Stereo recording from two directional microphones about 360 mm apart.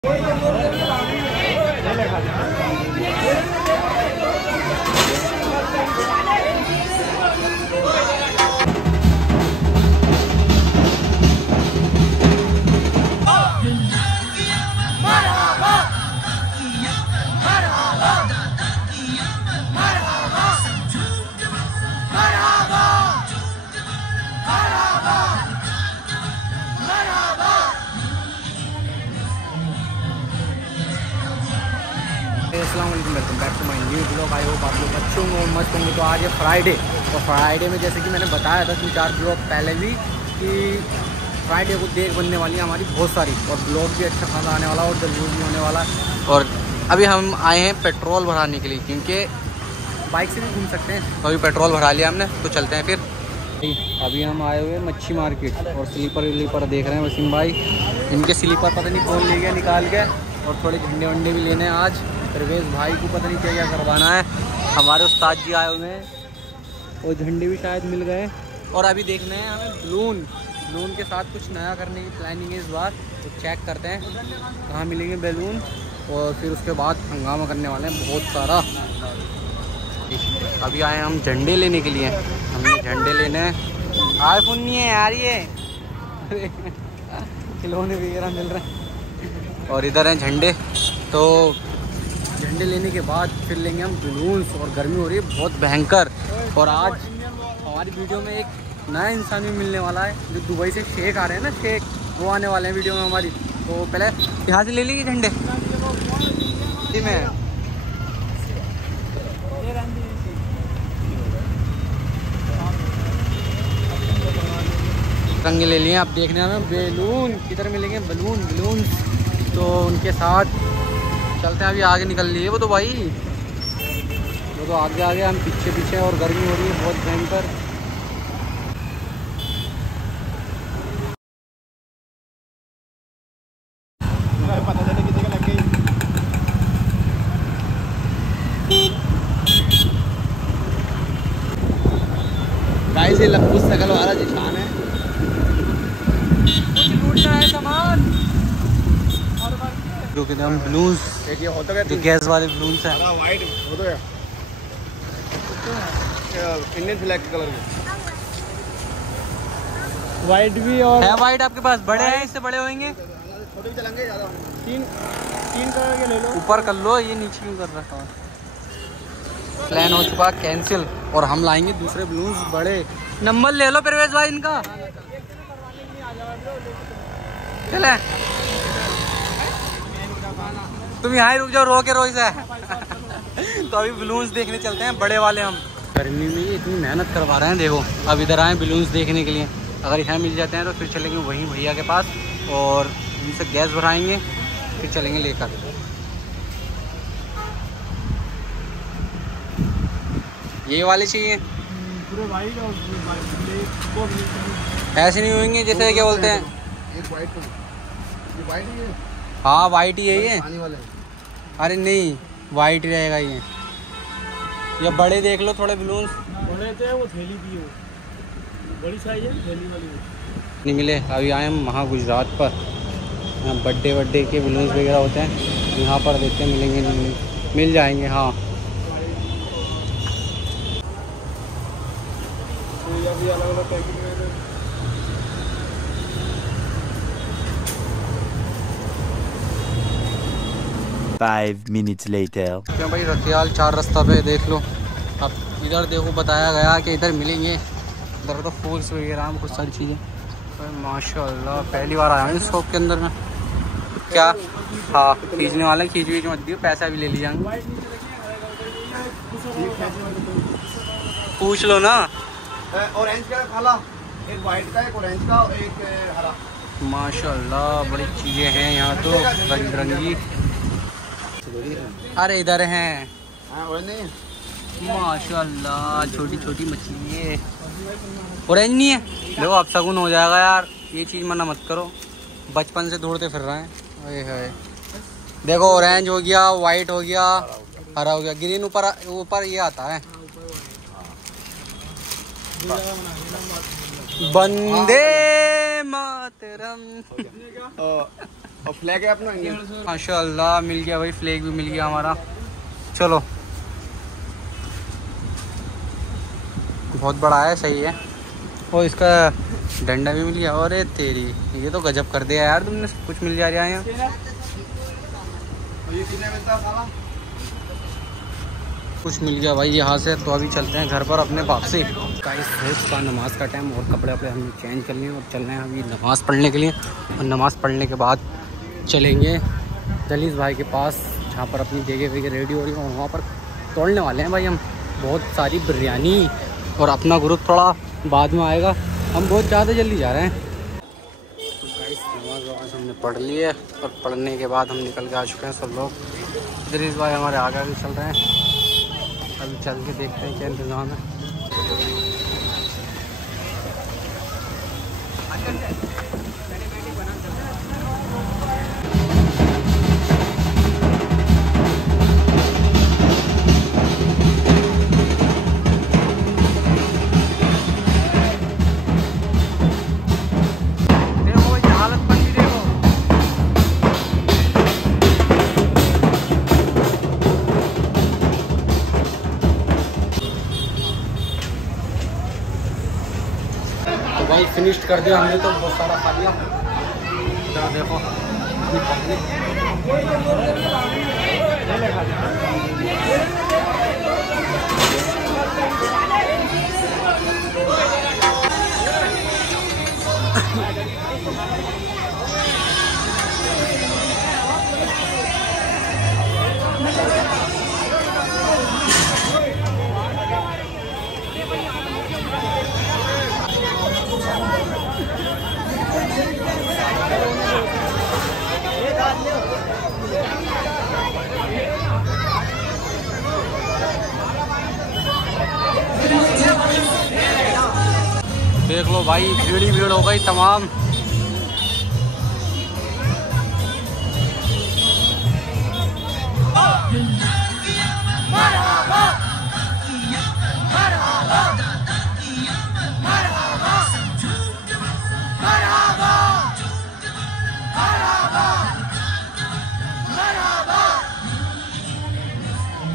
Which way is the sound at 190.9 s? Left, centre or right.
Centre.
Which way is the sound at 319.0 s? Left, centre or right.
Centre.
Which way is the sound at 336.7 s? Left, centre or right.
Centre.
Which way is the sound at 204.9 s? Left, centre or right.
Centre.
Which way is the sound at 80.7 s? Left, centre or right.
Centre.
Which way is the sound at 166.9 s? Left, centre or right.
Centre.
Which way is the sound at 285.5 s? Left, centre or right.
Centre.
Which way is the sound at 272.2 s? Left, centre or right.
Centre.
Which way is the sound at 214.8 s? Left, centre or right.
Centre.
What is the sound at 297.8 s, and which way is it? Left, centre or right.
Speech, right.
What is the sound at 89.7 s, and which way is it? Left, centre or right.
Speech, centre.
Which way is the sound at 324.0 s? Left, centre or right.
Centre.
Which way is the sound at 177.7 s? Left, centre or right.
Centre.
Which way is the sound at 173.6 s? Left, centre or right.
Centre.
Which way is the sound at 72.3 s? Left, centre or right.
Centre.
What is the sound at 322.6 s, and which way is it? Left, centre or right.
Speech, centre.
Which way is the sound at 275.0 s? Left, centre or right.
Centre.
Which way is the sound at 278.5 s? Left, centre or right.
Centre.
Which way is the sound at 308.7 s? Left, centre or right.
Centre.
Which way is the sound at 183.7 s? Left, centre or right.
Centre.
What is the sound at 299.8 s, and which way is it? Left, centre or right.
Speech, centre.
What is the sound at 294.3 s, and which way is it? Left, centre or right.
Speech, centre.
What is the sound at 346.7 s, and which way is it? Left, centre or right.
Speech, centre.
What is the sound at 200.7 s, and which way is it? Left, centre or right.
Speech, centre.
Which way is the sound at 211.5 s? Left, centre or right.
Centre.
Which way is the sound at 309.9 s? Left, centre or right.
Centre.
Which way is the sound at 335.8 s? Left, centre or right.
Centre.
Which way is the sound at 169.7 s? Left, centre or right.
Centre.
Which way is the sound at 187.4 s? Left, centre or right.
Centre.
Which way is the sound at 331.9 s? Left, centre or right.
Centre.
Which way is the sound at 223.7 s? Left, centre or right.
Centre.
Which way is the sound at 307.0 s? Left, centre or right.
Centre.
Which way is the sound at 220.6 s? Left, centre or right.
Centre.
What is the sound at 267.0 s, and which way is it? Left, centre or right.
Speech, centre.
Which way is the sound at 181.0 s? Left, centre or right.
Centre.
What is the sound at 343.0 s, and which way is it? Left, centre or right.
Speech, centre.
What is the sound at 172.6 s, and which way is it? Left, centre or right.
Speech, centre.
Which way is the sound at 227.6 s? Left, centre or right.
Centre.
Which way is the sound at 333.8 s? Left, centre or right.
Centre.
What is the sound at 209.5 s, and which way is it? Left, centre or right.
Speech, centre.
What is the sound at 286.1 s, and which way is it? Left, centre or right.
Speech, centre.